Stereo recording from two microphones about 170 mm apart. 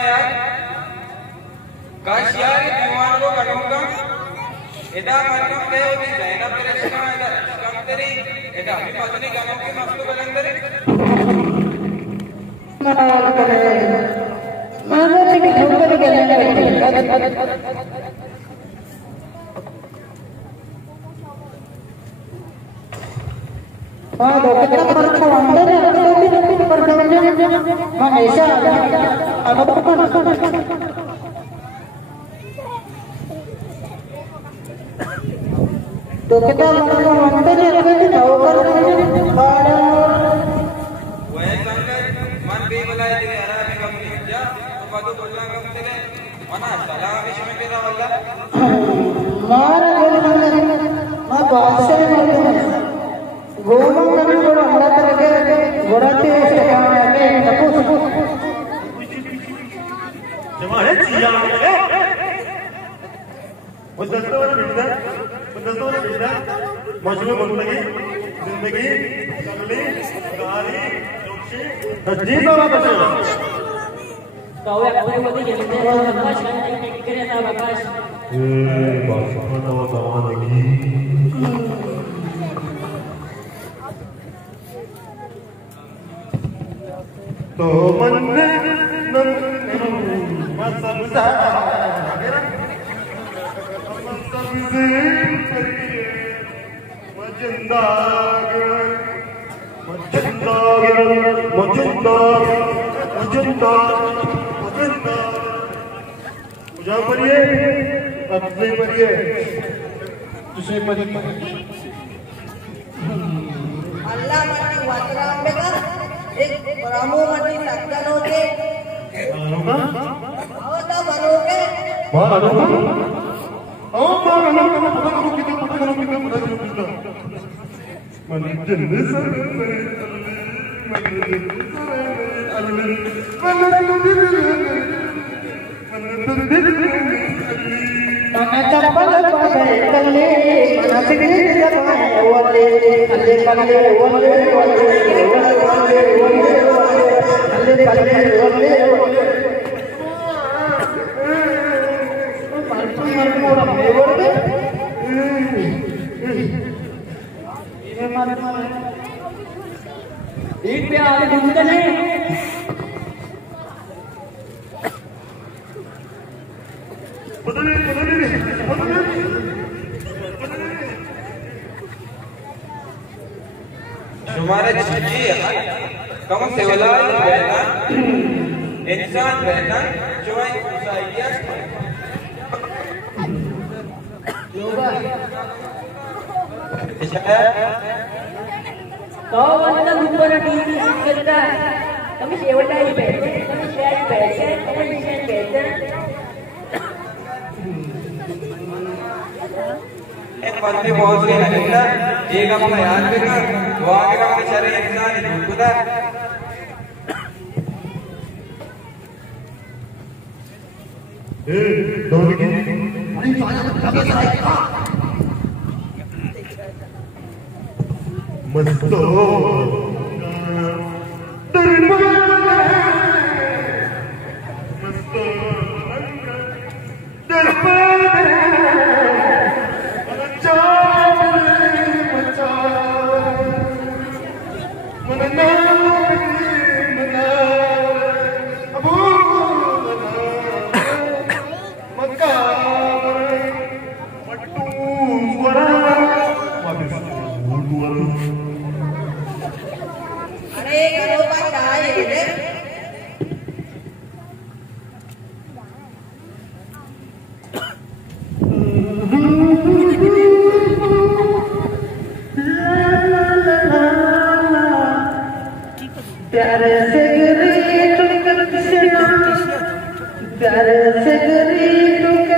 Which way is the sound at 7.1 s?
70° right (ahead or behind).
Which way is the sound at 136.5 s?
50° right (ahead or behind).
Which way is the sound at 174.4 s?
65° right (ahead or behind).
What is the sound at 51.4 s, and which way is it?
Chatter, 25° right (ahead or behind).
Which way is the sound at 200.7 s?
65° right (ahead or behind).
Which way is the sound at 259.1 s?
65° right (ahead or behind).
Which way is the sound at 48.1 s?
30° right (ahead or behind).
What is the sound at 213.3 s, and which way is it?
Honk, 65° right (ahead or behind).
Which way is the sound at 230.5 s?
60° right (ahead or behind).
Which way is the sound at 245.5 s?
60° right (ahead or behind).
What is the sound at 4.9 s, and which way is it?
A man's voice, 75° right (ahead or behind).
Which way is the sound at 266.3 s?
60° right (ahead or behind).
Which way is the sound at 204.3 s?
65° right (ahead or behind).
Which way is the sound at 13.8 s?
65° right (ahead or behind).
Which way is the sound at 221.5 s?
60° right (ahead or behind).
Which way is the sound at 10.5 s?
70° right (ahead or behind).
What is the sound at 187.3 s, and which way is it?
A man's voice, 65° right (ahead or behind).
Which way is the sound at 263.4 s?
60° right (ahead or behind).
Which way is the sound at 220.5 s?
55° right (ahead or behind).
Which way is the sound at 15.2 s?
70° right (ahead or behind).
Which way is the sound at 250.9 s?
60° right (ahead or behind).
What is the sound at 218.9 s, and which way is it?
Music, 65° right (ahead or behind).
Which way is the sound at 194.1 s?
70° right (ahead or behind).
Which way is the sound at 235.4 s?
65° right (ahead or behind).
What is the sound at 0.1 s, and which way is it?
Music, 70° right (ahead or behind).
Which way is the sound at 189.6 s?
65° right (ahead or behind).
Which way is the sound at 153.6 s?
65° right (ahead or behind).